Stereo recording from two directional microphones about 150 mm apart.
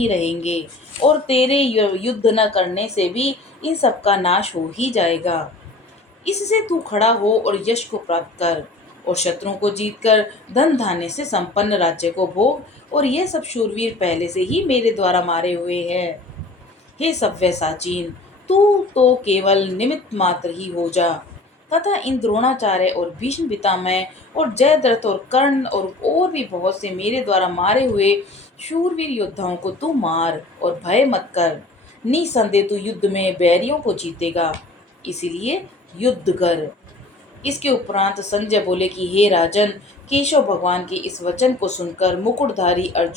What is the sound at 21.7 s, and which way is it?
A woman's voice, 50° left (ahead or behind).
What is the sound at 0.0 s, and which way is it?
Speech, 45° left (ahead or behind).